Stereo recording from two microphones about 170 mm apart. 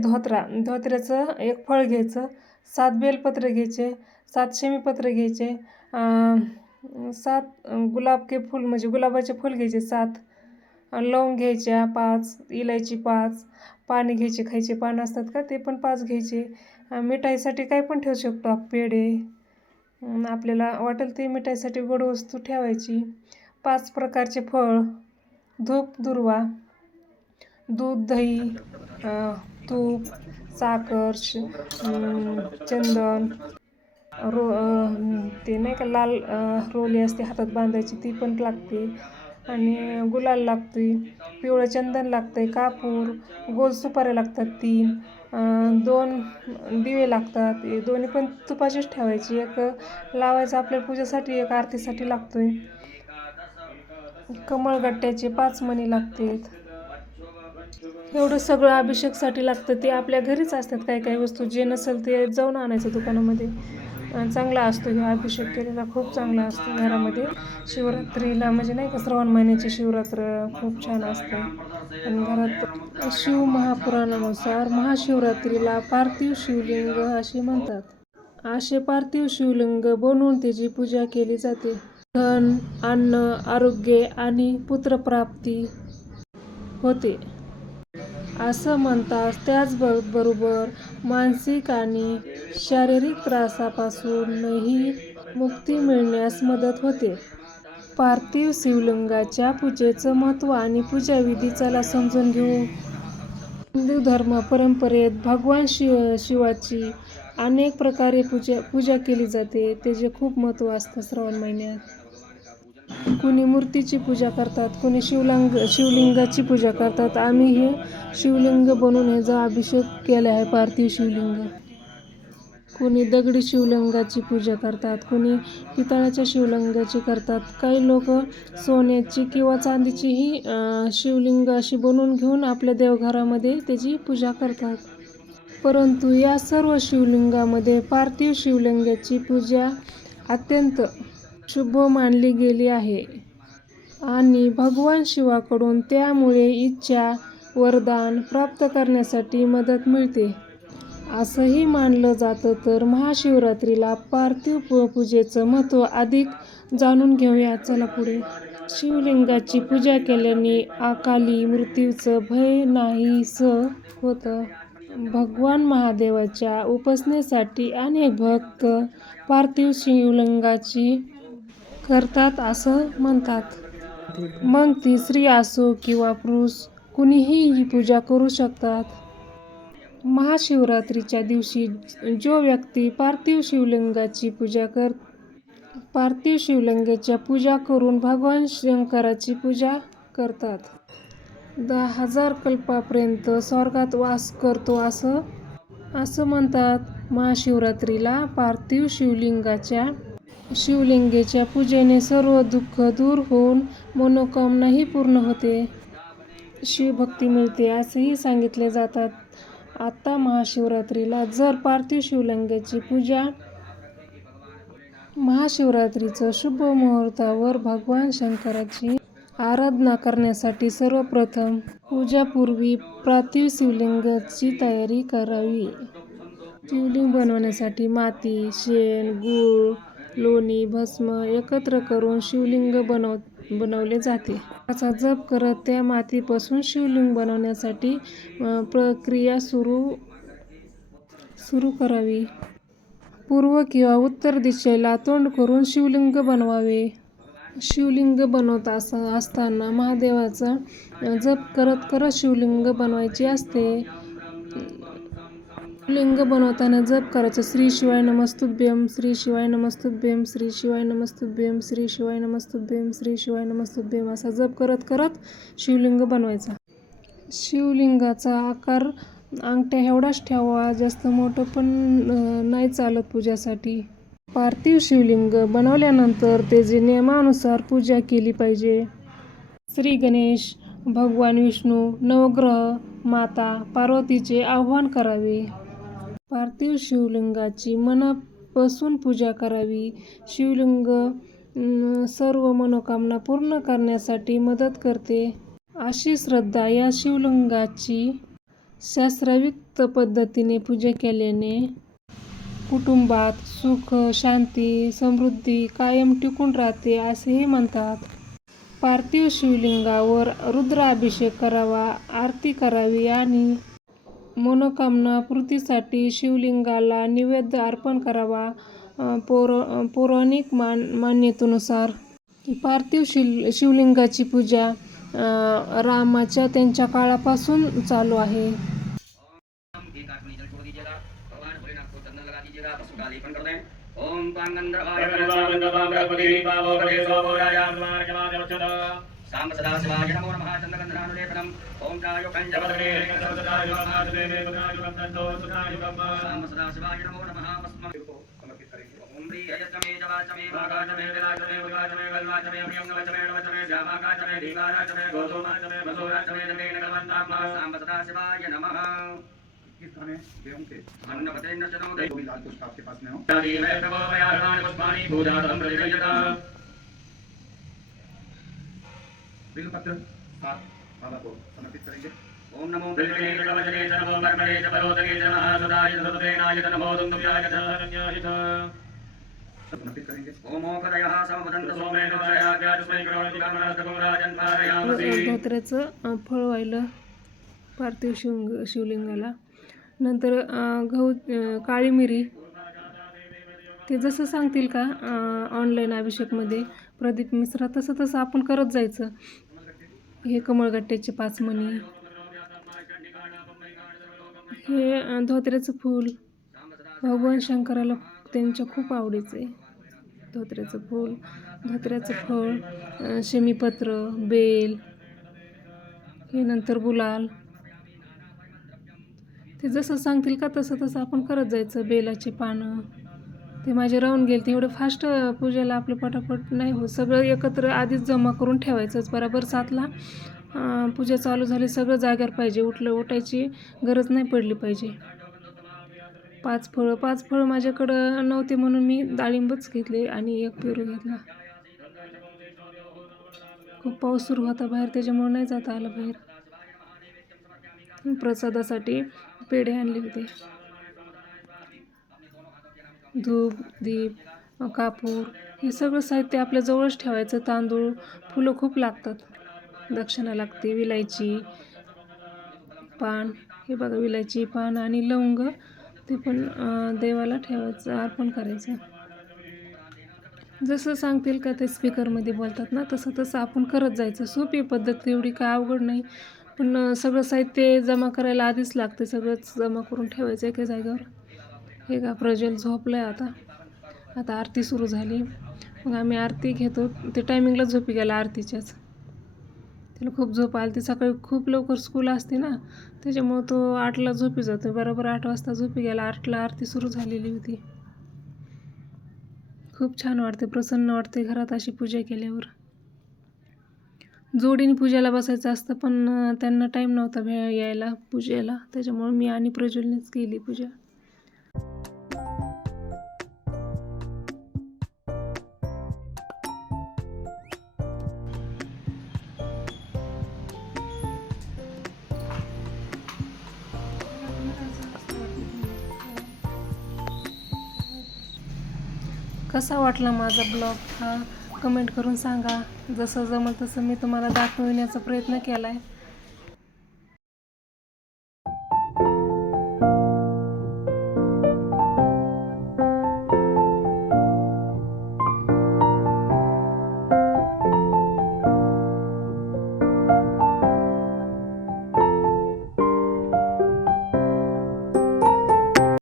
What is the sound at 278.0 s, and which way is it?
A woman's voice, 20° left (ahead or behind).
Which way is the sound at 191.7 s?
25° left (ahead or behind).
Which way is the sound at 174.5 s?
25° left (ahead or behind).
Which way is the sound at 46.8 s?
5° left (ahead or behind).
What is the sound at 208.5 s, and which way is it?
Speech, 30° left (ahead or behind).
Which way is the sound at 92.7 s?
25° left (ahead or behind).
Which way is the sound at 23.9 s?
Centre (ahead or behind).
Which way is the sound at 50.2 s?
5° left (ahead or behind).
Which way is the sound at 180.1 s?
30° left (ahead or behind).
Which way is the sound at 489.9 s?
Centre (ahead or behind).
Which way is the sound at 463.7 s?
5° left (ahead or behind).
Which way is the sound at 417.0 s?
5° left (ahead or behind).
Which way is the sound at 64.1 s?
5° left (ahead or behind).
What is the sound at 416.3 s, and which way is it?
Speech, 5° left (ahead or behind).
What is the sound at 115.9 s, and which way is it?
A woman's voice, 20° left (ahead or behind).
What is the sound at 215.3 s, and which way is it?
Speech, 25° left (ahead or behind).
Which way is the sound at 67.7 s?
5° left (ahead or behind).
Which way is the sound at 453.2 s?
Centre (ahead or behind).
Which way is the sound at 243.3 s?
25° left (ahead or behind).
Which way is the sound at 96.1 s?
25° left (ahead or behind).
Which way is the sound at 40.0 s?
5° left (ahead or behind).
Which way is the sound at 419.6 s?
5° left (ahead or behind).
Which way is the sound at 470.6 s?
Centre (ahead or behind).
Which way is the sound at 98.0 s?
25° left (ahead or behind).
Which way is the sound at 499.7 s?
Centre (ahead or behind).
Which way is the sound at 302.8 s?
30° left (ahead or behind).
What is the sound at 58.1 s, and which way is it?
A woman's voice, 5° left (ahead or behind).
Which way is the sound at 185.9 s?
30° left (ahead or behind).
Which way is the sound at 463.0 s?
5° left (ahead or behind).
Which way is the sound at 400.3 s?
10° left (ahead or behind).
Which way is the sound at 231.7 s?
30° left (ahead or behind).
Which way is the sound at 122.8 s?
30° left (ahead or behind).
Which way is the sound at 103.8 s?
30° left (ahead or behind).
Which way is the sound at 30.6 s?
5° left (ahead or behind).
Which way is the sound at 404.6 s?
10° left (ahead or behind).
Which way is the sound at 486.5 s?
Centre (ahead or behind).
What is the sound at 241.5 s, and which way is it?
A woman's voice, 35° left (ahead or behind).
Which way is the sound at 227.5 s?
30° left (ahead or behind).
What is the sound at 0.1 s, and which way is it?
Speech, centre (ahead or behind).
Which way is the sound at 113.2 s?
25° left (ahead or behind).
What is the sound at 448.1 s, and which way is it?
Speech, 5° left (ahead or behind).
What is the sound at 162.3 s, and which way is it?
Speech, 30° left (ahead or behind).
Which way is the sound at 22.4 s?
Centre (ahead or behind).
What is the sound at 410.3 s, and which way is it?
Speech, 5° left (ahead or behind).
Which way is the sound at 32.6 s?
Centre (ahead or behind).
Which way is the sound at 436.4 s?
5° left (ahead or behind).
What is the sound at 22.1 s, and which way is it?
Speech, 25° right (ahead or behind).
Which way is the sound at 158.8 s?
30° left (ahead or behind).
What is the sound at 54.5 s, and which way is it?
A woman's voice, centre (ahead or behind).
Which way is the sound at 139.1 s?
30° left (ahead or behind).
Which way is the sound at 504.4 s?
Centre (ahead or behind).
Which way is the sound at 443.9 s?
Centre (ahead or behind).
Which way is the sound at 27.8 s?
Centre (ahead or behind).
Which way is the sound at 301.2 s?
30° left (ahead or behind).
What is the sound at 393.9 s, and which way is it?
Speech, 10° left (ahead or behind).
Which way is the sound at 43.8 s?
Centre (ahead or behind).